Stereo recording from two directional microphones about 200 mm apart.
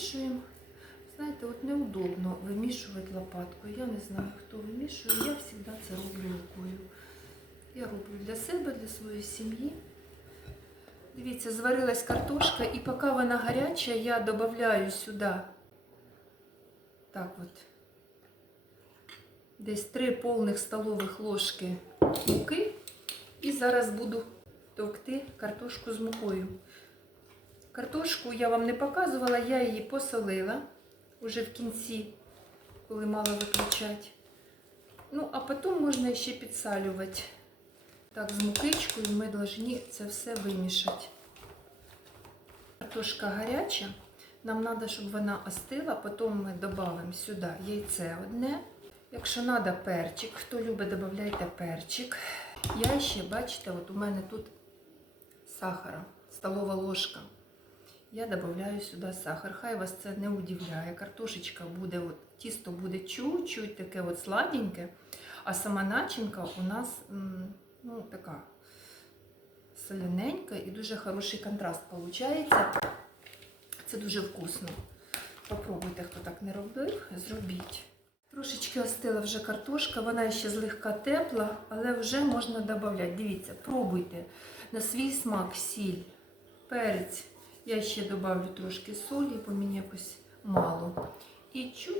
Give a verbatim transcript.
Вимішуємо. Знаєте, от неудобно вимішувати лопаткою. Я не знаю, хто вимішує. Я завжди це роблю рукою. Я роблю для себе, для своєї сім'ї. Дивіться, зварилась картошка, і поки вона гаряча, я додаю сюди так от, десь три повних столових ложки муки. І зараз буду товкти картошку з мукою. Картошку я вам не показувала, я її посолила уже в кінці, коли мала виключати. Ну, а потім можна ще підсалювати. Так, з мукичкою ми повинні це все вимішати. Картошка гаряча, нам треба, щоб вона остила, потім ми додамо сюди яйце одне. Якщо треба перчик, хто любить, додавайте перчик. Я ще, бачите, от у мене тут сахара, столова ложка. Я додаю сюди сахар. Хай вас це не удивляє. Картошечка буде, от, тісто буде чуть-чуть таке от сладеньке, а сама начинка у нас, ну, така соляненька і дуже хороший контраст виходить. Це дуже вкусно. Попробуйте, хто так не робив, зробіть. Трошечки остила вже картошка, вона ще злегка тепла, але вже можна додати. Дивіться, пробуйте на свій смак сіль, перець. Я ще добавлю трошки солі, бо мені якось мало. І чуть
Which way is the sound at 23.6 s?
Centre (ahead or behind).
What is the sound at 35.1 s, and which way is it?
Speech, 5° right (ahead or behind).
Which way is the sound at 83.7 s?
5° left (ahead or behind).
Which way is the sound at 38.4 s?
5° left (ahead or behind).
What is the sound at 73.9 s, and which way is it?
Speech, 5° right (ahead or behind).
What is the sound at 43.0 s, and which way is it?
Speech, 5° right (ahead or behind).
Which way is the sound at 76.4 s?
5° right (ahead or behind).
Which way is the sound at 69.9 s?
5° right (ahead or behind).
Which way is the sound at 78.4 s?
5° left (ahead or behind).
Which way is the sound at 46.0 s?
5° right (ahead or behind).